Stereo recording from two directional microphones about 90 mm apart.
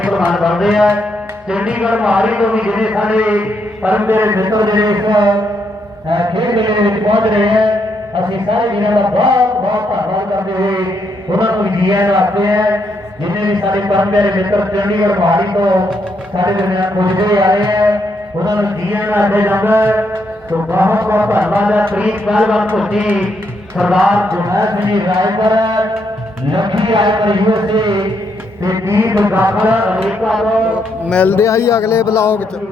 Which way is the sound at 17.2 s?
50° right (ahead or behind).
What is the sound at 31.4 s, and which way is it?
Speech, 30° left (ahead or behind).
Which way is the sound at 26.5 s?
65° right (ahead or behind).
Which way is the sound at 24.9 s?
60° right (ahead or behind).